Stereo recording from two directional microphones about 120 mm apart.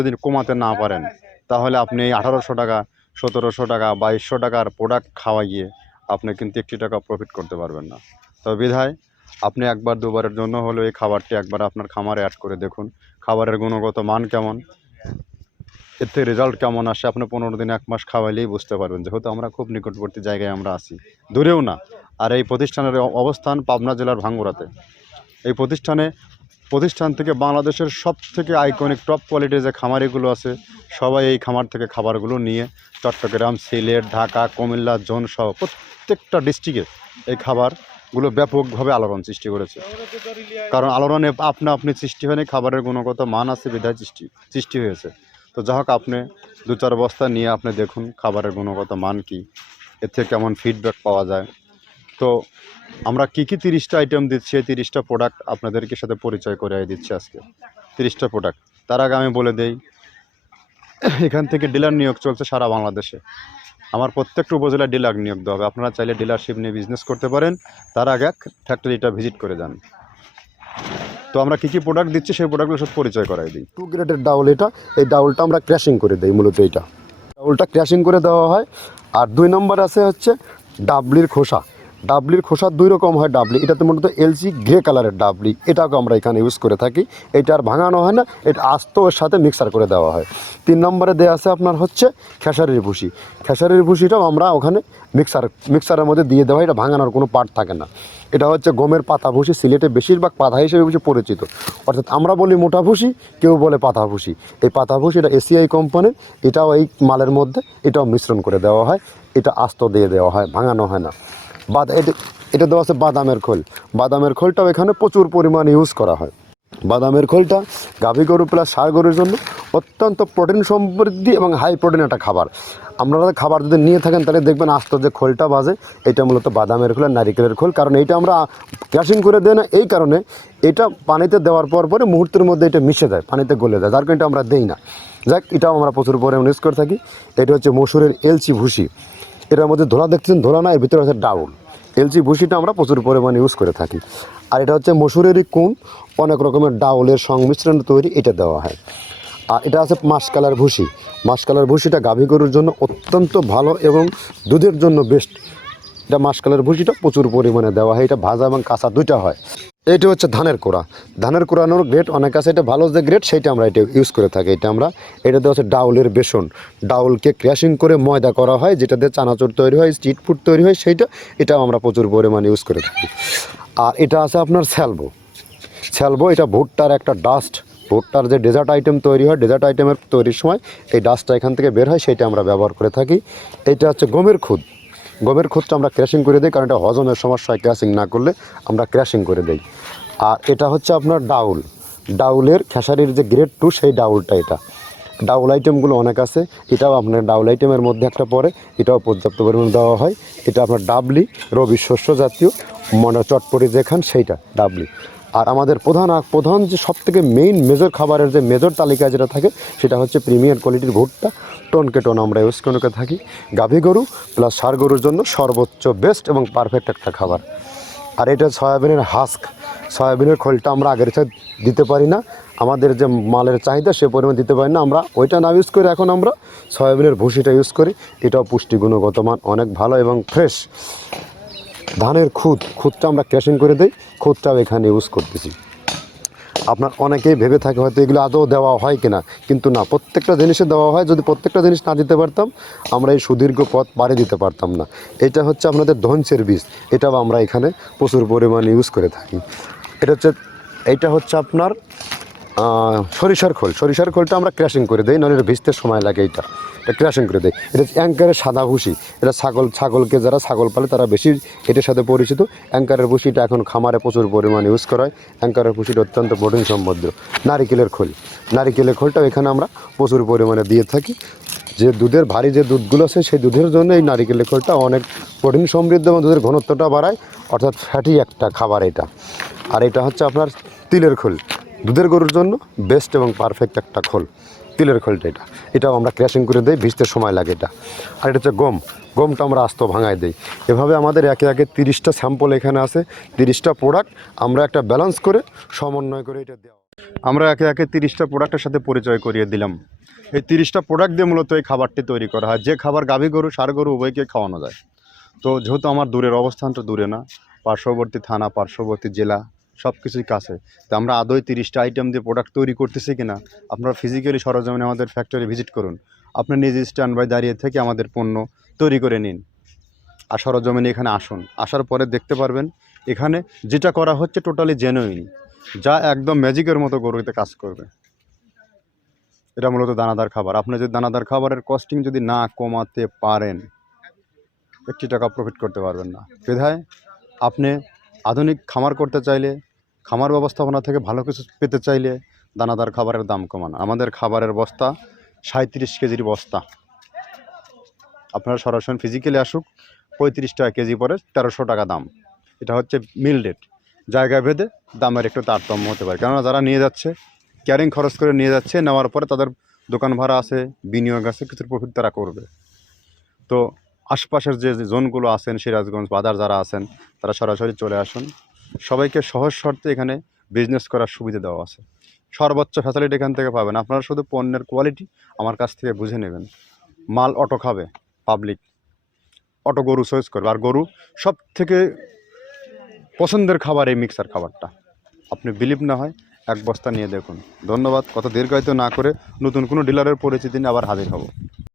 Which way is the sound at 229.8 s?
20° right (ahead or behind).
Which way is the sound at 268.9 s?
15° right (ahead or behind).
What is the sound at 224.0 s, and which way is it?
Speech, 10° right (ahead or behind).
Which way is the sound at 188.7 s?
15° right (ahead or behind).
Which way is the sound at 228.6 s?
15° right (ahead or behind).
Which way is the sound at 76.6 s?
15° right (ahead or behind).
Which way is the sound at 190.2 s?
5° right (ahead or behind).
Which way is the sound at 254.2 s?
10° right (ahead or behind).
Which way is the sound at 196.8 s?
10° right (ahead or behind).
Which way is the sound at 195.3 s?
20° right (ahead or behind).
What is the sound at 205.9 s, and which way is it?
Speech, 20° right (ahead or behind).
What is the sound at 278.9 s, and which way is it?
Speech, 5° right (ahead or behind).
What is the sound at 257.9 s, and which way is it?
Speech, 15° right (ahead or behind).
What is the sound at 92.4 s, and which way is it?
Speech, 15° right (ahead or behind).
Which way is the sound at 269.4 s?
15° right (ahead or behind).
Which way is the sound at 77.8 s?
10° right (ahead or behind).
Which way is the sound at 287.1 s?
Centre (ahead or behind).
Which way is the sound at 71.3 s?
5° left (ahead or behind).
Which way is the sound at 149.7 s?
35° right (ahead or behind).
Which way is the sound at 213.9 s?
30° right (ahead or behind).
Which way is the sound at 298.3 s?
Centre (ahead or behind).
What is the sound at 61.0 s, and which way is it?
Speech, 10° right (ahead or behind).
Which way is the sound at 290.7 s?
10° right (ahead or behind).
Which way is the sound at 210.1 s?
35° right (ahead or behind).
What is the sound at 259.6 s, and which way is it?
Speech, 20° right (ahead or behind).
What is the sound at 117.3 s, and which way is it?
Speech, 35° right (ahead or behind).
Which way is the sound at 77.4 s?
10° left (ahead or behind).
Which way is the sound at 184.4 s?
15° right (ahead or behind).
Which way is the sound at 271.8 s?
5° right (ahead or behind).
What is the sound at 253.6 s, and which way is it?
Speech, 20° right (ahead or behind).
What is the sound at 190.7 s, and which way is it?
Speech, 20° right (ahead or behind).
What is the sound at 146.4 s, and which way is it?
Speech, 50° right (ahead or behind).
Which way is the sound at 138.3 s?
25° right (ahead or behind).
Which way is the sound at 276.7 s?
10° right (ahead or behind).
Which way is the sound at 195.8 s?
35° right (ahead or behind).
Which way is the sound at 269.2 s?
30° right (ahead or behind).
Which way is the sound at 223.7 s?
40° right (ahead or behind).